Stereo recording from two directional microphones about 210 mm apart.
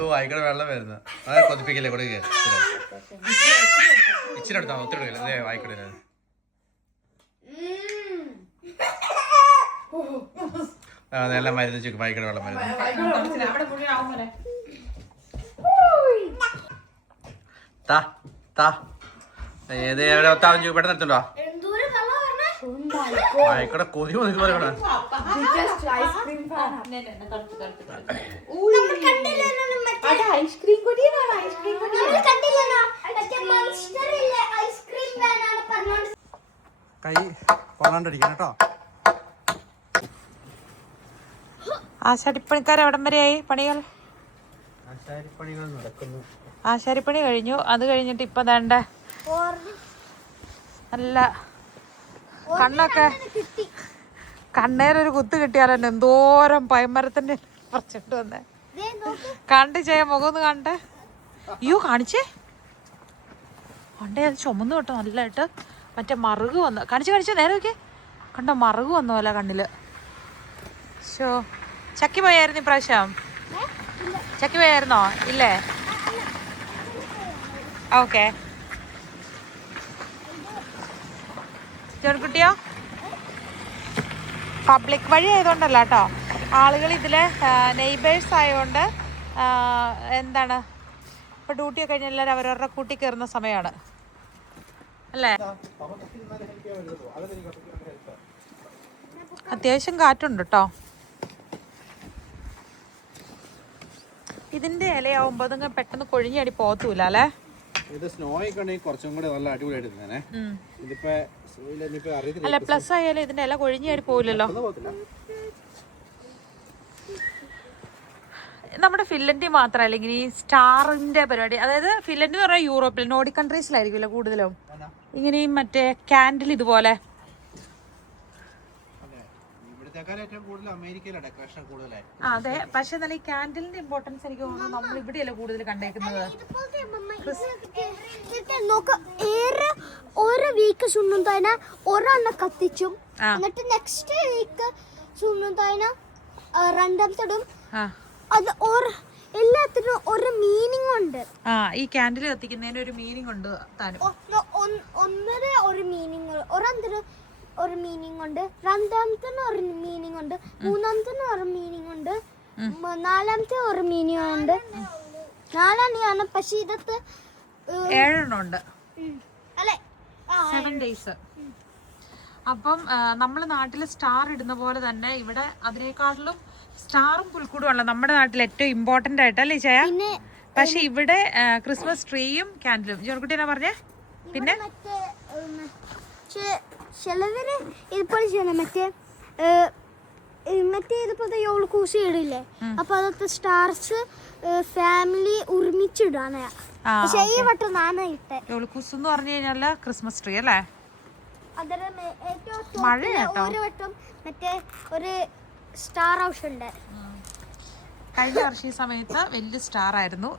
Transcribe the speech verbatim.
ఇక్కడ వెళ్ళలేదు కొద్ది పిగిలే కూడా ఇచ్చినట్టు ఒత్తిడి అదే ఇక్కడ അതെല്ല മരുന്ന് ചിക്കൻ വായിക്കട വെള്ളം മരുന്ന് താ താ ഏത് എവിടെ ഒത്താവും ചൂക്ക് പെട്ടെന്ന് എടുത്തുണ്ടോ വായിക്കട കൊതി പോലെ കൈ കൊള്ളാണ്ടടിക്കാൻ കേട്ടോ. ആശാരിപ്പണിക്കാർ എവിടം വരെയായി പണികൾ? ആശാരിപ്പണികൾ നടക്കുന്നു. ആശാരിപ്പണി കഴിഞ്ഞു. അത് കഴിഞ്ഞിട്ട് ഇപ്പൊ ദാണ്ട നല്ല കണ്ണൊക്കെ കണ്ണേരൊരു കുത്ത് കിട്ടിയാലോ എന്തോരം പൈമരത്തിന്റെ പറിച്ചിട്ട് വന്നേ. കണ്ട് ചെയ്യാൻ മുഖം ഒന്ന് കണ്ടേ. അയ്യോ കാണിച്ചേ കൊണ്ടേ അത് ചുമന്ന് കേട്ടോ നല്ലതായിട്ട്. മറ്റേ മറുക് വന്നു കാണിച്ചു കാണിച്ചു നേരെ നോക്കിയേ കണ്ടോ മറുക് വന്ന പോലെ കണ്ണില്. ഷോ ചക്കി പോയായിരുന്നു ഇപ്രാവശ്യം? ചക്കി പോയായിരുന്നോ? ഇല്ലേ? ഓക്കെ. ജോൺകുട്ടിയോ? പബ്ലിക് വഴി ആയതുകൊണ്ടല്ല കേട്ടോ, ആളുകൾ ഇതിലെ നെയ്ബേഴ്സ് ആയതുകൊണ്ട് എന്താണ് ഇപ്പൊ ഡ്യൂട്ടിയൊക്കെ കഴിഞ്ഞാൽ എല്ലാവരും അവരവരുടെ കൂട്ടി കയറുന്ന സമയമാണ് അല്ലേ? അത്യാവശ്യം കാറ്റുണ്ട് കേട്ടോ. ഇതിന്റെ ഇലയാവുമ്പോ അതിങ്ങ് പെട്ടെന്ന് കൊഴിഞ്ഞടി പോത്തൂല അല്ലേ? അല്ല പ്ലസ് ആയാലും ഇതിന്റെ ഇല കൊഴിഞ്ഞടി പോവില്ലല്ലോ. നമ്മുടെ ഫിൻലൻഡ് മാത്രമല്ല ഇങ്ങനെ ഈ സ്റ്റാറിന്റെ പരിപാടി, അതായത് ഫിൻലൻഡ് എന്ന് പറഞ്ഞാൽ യൂറോപ്പിൽ നോർഡിക് കൺട്രീസിലായിരിക്കുമല്ലോ കൂടുതലും ഇങ്ങനെയും മറ്റേ കാൻഡിൽ ഇതുപോലെ. അതെ, പക്ഷെ നല്ല ഈ കാൻഡിലിന്റെ ഇമ്പോർട്ടൻസ് എനിക്ക് തോന്നുന്നു നമ്മൾ ഇവിടെയല്ല കൂടുതൽ കണ്ടേക്കുന്നത്. ഓരോ വീക്ക് സുണ്ണുന്തൈന ഒരെണ്ണം കത്തിച്ചും എന്നിട്ട് നെക്സ്റ്റ് വീക്ക് സുണ്ണുന്തൈന രണ്ടാമത്തടും. അത് എല്ലാത്തിനും ഒരു മീനിങ് ഉണ്ട്. ആ ഈ കാൻഡിൽ കത്തിക്കുന്നതിന് ഒരു മീനിങ് ഉണ്ട് താനും. ഒന്നര ഒരു മീനിങ്, ഒരെണ്ണത്തിന് ഒരു മീനിങ് ഉണ്ട്, രണ്ടാമത്തിന് ഒരു മീനിങ് ഉണ്ട്, മൂന്നാമത്തിന് ഒരു മീനിങ് ഉണ്ട്, നാലാമത്തെ ഒരു മീനിങ് ഉണ്ട്. നാലാണ് പക്ഷെ ഇതത്ത് ഏഴെണ്ണം ഉണ്ട് അല്ലെ? Seven days. അപ്പം നമ്മള് നാട്ടില് സ്റ്റാർ ഇടുന്ന പോലെ തന്നെ ഇവിടെ അതിനേക്കാട്ടിലും സ്റ്റാറും പുൽക്കൂടുമല്ല നമ്മുടെ നാട്ടിൽ ഏറ്റവും ഇമ്പോർട്ടന്റ് ആയിട്ടല്ലേ ചായ. പക്ഷെ ഇവിടെ ക്രിസ്മസ് ട്രീയും ക്യാൻഡിലും. ജോർക്കുട്ടി എന്നാ പറഞ്ഞേ? പിന്നെ ചിലവര് ഇതുപോലെ ചെയ്യണം, മറ്റേ മറ്റേ ഇതുപോലത്തെ യോൾക്കൂസി ഇടില്ലേ, അപ്പൊ അതൊക്കെ സ്റ്റാർസ് ഫാമിലി ഒരുമിച്ചിടാണ്. പക്ഷെ ഈ വട്ടം നാണ ഇട്ടെ യോൾക്കൂസ് എന്ന് പറഞ്ഞു കഴിഞ്ഞാല് ക്രിസ്മസ് ട്രീ അല്ലേ? മഴ ഒരു വട്ടം മറ്റേ ഒരു സ്റ്റാർ ഹൗസ് ഉണ്ട്. കഴിഞ്ഞ വർഷം ഈ സമയത്ത് വലിയ സ്റ്റാർ ആയിരുന്നു.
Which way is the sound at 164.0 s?
5° left (ahead or behind).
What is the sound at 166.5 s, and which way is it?
Speech, 25° right (ahead or behind).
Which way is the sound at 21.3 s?
55° left (ahead or behind).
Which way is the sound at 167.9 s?
10° left (ahead or behind).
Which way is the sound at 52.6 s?
10° right (ahead or behind).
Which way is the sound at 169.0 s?
40° right (ahead or behind).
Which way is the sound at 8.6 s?
55° left (ahead or behind).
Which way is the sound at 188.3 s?
15° left (ahead or behind).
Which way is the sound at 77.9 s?
5° left (ahead or behind).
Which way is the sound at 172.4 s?
20° left (ahead or behind).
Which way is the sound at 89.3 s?
5° left (ahead or behind).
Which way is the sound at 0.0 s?
5° left (ahead or behind).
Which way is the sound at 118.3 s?
5° right (ahead or behind).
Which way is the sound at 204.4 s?
Centre (ahead or behind).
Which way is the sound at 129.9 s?
45° right (ahead or behind).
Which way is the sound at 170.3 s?
30° right (ahead or behind).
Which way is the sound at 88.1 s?
55° left (ahead or behind).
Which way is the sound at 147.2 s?
35° right (ahead or behind).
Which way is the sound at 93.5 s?
Centre (ahead or behind).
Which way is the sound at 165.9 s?
5° left (ahead or behind).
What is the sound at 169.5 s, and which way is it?
Babbling, 30° right (ahead or behind).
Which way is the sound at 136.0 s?
50° right (ahead or behind).